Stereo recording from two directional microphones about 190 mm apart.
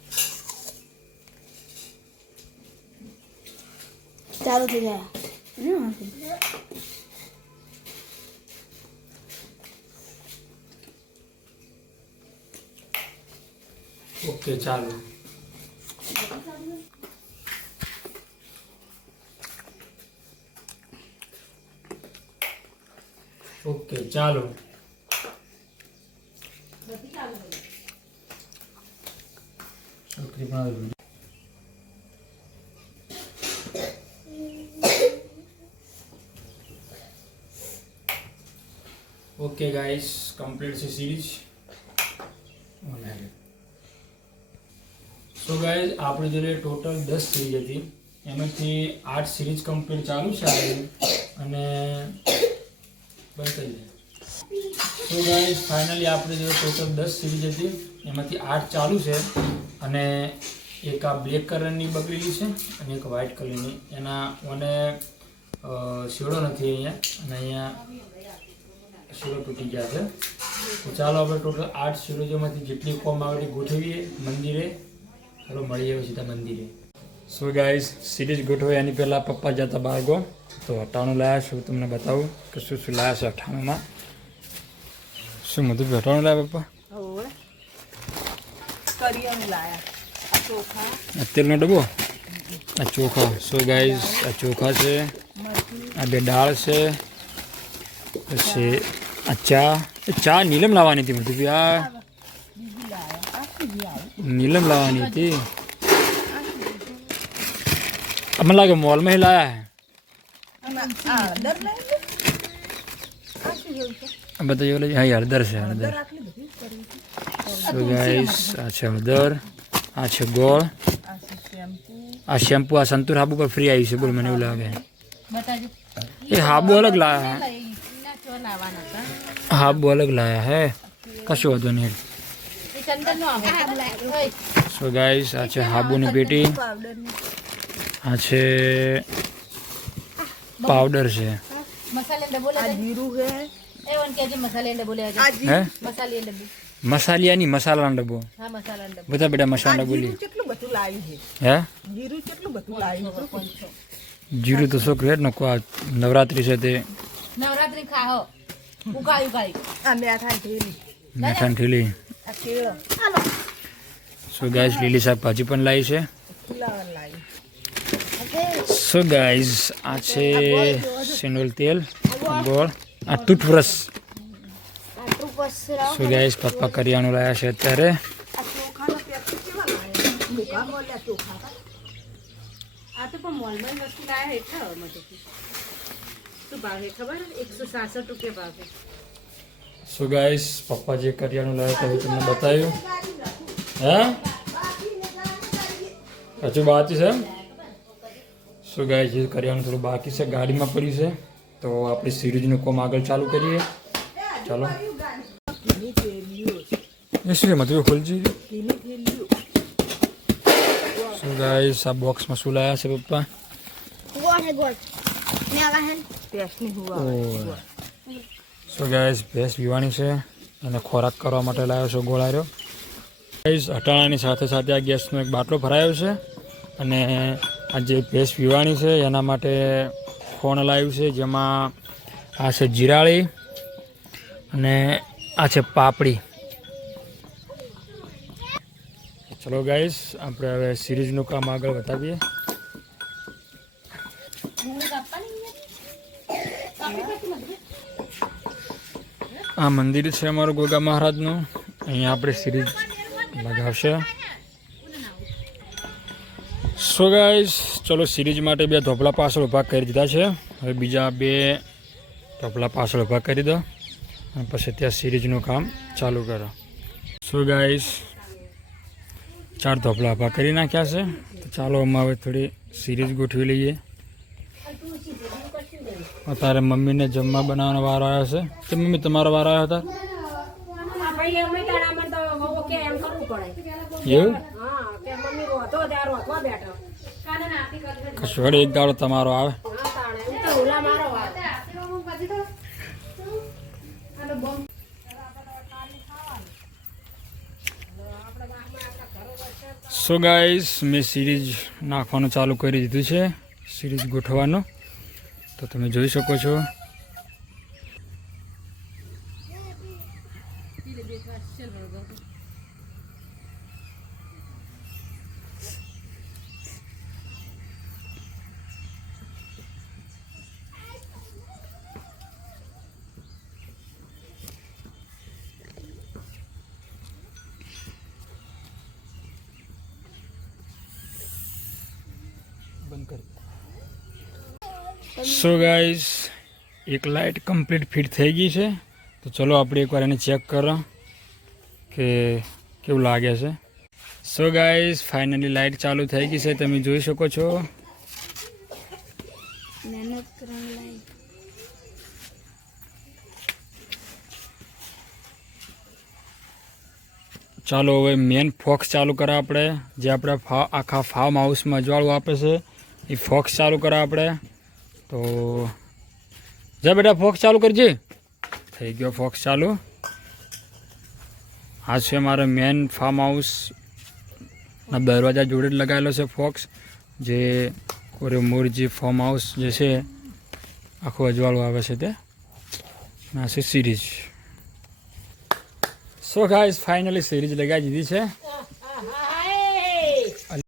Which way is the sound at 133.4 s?
45° right (ahead or behind).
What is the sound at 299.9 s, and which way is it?
Speech, 10° right (ahead or behind).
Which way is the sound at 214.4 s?
45° right (ahead or behind).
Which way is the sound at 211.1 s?
10° right (ahead or behind).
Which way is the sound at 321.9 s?
55° right (ahead or behind).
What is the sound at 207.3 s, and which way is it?
Speech, 10° right (ahead or behind).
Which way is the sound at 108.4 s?
5° right (ahead or behind).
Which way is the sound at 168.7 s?
5° right (ahead or behind).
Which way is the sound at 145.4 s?
10° right (ahead or behind).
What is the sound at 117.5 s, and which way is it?
Speech, 15° right (ahead or behind).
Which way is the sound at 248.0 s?
40° left (ahead or behind).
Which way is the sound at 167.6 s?
10° right (ahead or behind).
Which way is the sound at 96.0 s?
5° right (ahead or behind).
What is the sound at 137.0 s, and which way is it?
Crumpling, 40° right (ahead or behind).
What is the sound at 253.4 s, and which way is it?
A man's voice, 5° right (ahead or behind).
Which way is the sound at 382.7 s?
10° right (ahead or behind).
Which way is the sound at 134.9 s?
5° right (ahead or behind).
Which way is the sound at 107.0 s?
45° right (ahead or behind).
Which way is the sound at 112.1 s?
55° right (ahead or behind).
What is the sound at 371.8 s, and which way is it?
Speech, 10° right (ahead or behind).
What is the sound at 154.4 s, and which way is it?
Speech, 10° right (ahead or behind).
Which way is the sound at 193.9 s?
Centre (ahead or behind).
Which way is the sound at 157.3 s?
30° left (ahead or behind).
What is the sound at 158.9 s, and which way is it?
Speech, 20° right (ahead or behind).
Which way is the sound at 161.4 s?
10° right (ahead or behind).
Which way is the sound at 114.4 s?
10° right (ahead or behind).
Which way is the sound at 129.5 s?
5° right (ahead or behind).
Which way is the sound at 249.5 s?
5° right (ahead or behind).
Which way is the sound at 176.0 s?
20° right (ahead or behind).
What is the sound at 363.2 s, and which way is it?
Speech, 15° right (ahead or behind).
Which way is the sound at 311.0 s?
55° right (ahead or behind).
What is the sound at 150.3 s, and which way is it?
Speech, 35° right (ahead or behind).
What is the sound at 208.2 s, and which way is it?
Speech, 30° right (ahead or behind).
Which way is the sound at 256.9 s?
10° right (ahead or behind).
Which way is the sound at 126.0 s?
10° right (ahead or behind).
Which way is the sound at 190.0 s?
5° right (ahead or behind).